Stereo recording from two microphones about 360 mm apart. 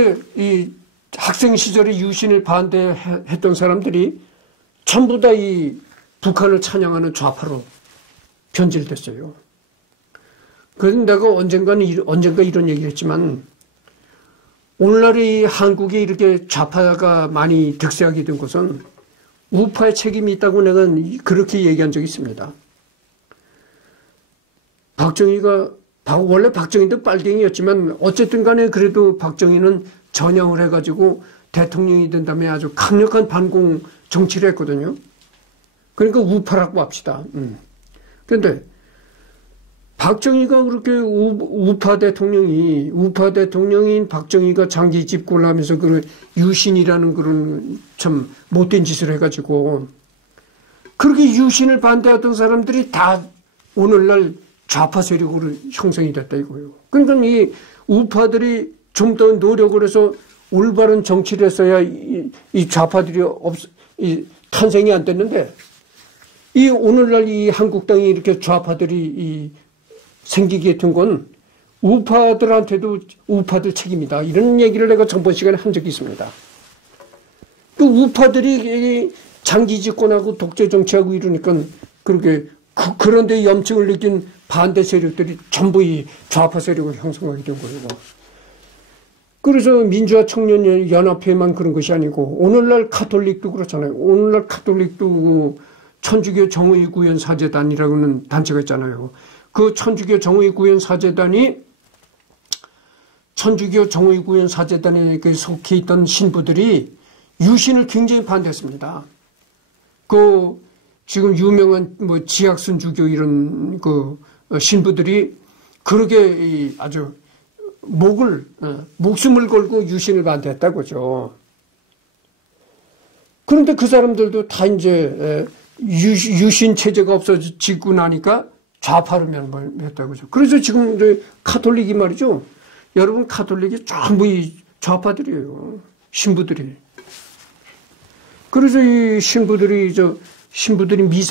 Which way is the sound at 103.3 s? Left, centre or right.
Right.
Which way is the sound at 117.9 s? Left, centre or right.
Right.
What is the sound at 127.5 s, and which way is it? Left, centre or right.
Speech, right.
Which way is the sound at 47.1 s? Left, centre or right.
Right.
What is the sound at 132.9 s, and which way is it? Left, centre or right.
Speech, right.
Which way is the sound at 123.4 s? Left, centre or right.
Centre.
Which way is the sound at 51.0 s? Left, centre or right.
Right.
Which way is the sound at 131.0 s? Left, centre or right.
Right.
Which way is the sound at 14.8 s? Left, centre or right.
Right.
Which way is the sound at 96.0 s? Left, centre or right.
Right.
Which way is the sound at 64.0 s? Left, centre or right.
Centre.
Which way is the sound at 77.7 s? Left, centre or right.
Right.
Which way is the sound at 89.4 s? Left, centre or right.
Right.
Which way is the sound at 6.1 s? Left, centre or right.
Right.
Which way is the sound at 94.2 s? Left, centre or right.
Right.